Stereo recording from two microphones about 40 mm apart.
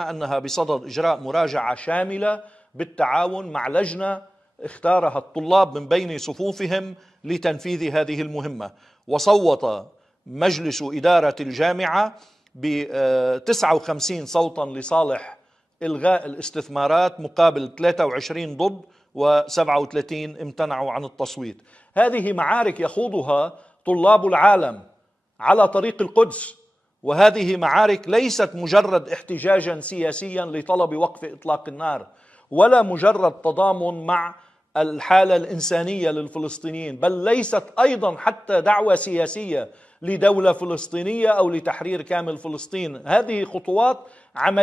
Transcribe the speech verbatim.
أنها بصدد إجراء مراجعة شاملة بالتعاون مع لجنة اختارها الطلاب من بين صفوفهم لتنفيذ هذه المهمة. وصوت مجلس إدارة الجامعة بتسعة وخمسين صوتا لصالح إلغاء الاستثمارات مقابل ثلاثة وعشرين ضد وسبعة وثلاثين امتنعوا عن التصويت. هذه معارك يخوضها طلاب العالم على طريق القدس، وهذه معارك ليست مجرد احتجاجا سياسيا لطلب وقف إطلاق النار ولا مجرد تضامن مع الحالة الإنسانية للفلسطينيين، بل ليست أيضا حتى دعوة سياسية لدولة فلسطينية أو لتحرير كامل فلسطين. هذه خطوات عملية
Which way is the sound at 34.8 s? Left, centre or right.
Centre.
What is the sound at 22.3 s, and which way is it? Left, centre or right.
Speech, left.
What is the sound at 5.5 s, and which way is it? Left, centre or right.
A man's voice, centre.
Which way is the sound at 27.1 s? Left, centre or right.
Centre.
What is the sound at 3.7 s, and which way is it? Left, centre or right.
A man's voice, left.